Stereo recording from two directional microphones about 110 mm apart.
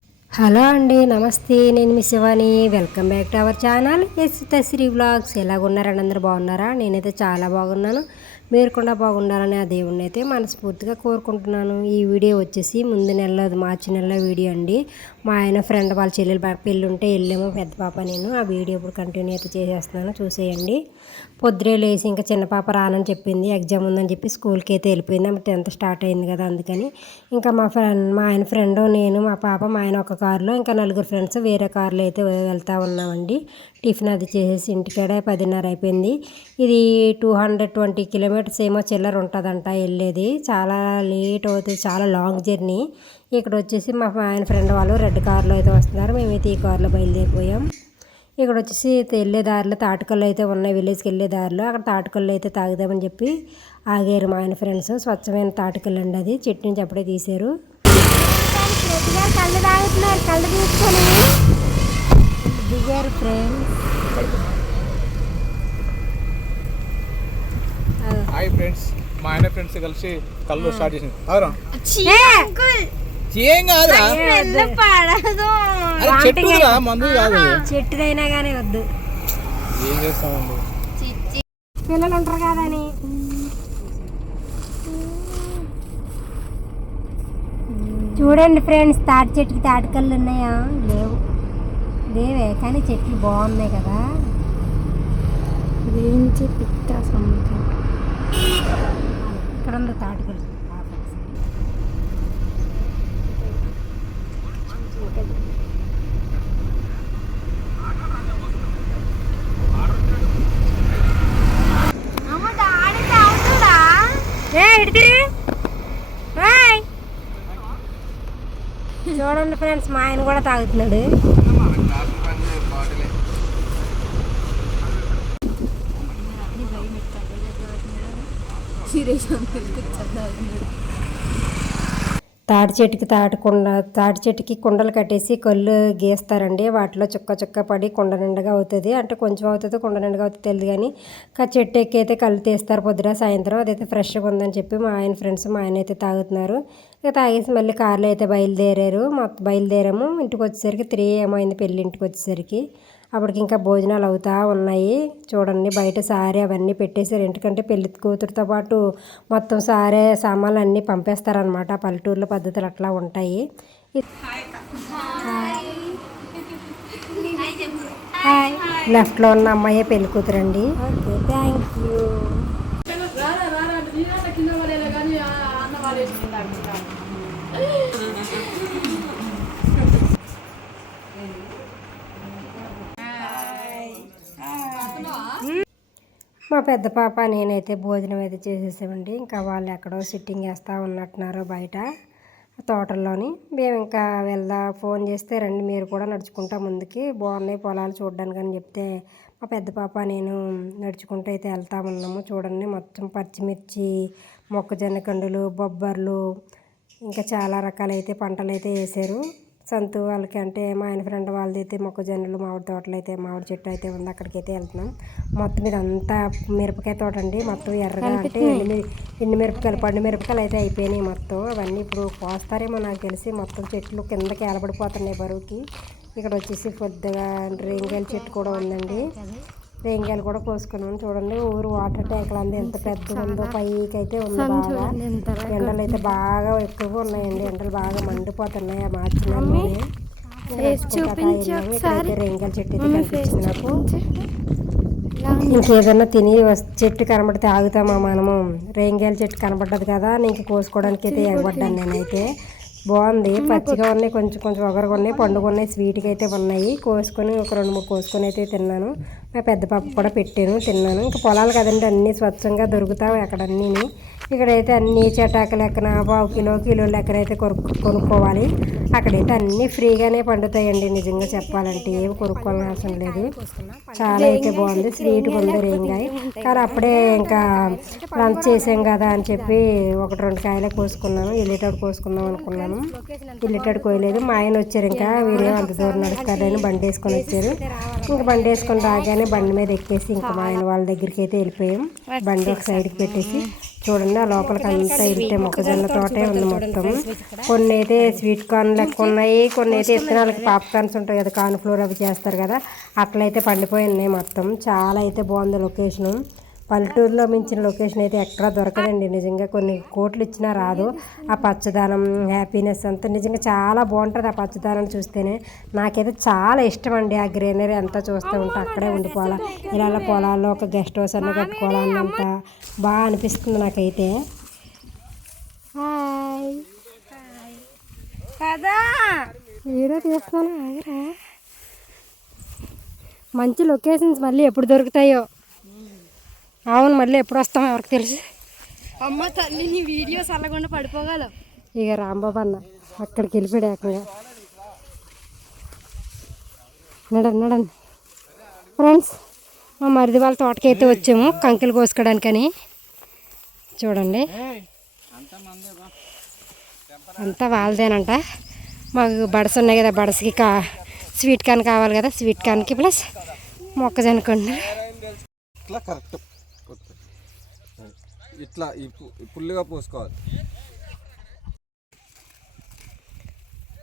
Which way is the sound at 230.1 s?
30° left (ahead or behind).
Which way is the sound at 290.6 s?
25° left (ahead or behind).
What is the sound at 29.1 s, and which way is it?
A woman's voice, 55° left (ahead or behind).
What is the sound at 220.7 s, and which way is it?
Speech, centre (ahead or behind).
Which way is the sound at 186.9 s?
35° left (ahead or behind).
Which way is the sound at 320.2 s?
70° left (ahead or behind).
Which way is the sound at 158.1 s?
40° left (ahead or behind).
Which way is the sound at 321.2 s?
Centre (ahead or behind).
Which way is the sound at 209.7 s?
25° left (ahead or behind).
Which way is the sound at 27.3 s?
75° left (ahead or behind).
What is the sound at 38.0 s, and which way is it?
A woman's voice, 55° left (ahead or behind).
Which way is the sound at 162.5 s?
40° left (ahead or behind).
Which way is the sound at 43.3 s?
45° left (ahead or behind).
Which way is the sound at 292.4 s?
45° left (ahead or behind).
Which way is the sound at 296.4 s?
15° left (ahead or behind).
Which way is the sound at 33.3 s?
60° left (ahead or behind).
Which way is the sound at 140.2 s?
50° left (ahead or behind).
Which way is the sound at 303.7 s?
35° left (ahead or behind).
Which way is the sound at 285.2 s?
Centre (ahead or behind).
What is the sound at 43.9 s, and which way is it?
Speech, 30° left (ahead or behind).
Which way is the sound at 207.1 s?
35° left (ahead or behind).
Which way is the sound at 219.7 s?
35° left (ahead or behind).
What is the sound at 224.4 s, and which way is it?
Speech, 35° left (ahead or behind).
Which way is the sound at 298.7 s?
30° left (ahead or behind).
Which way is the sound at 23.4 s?
75° left (ahead or behind).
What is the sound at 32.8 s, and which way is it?
Speech, 40° left (ahead or behind).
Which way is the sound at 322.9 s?
75° left (ahead or behind).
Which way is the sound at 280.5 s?
35° left (ahead or behind).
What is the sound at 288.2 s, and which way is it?
Speech, 30° left (ahead or behind).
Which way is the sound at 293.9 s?
20° left (ahead or behind).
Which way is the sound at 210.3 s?
30° left (ahead or behind).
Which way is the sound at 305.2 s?
30° left (ahead or behind).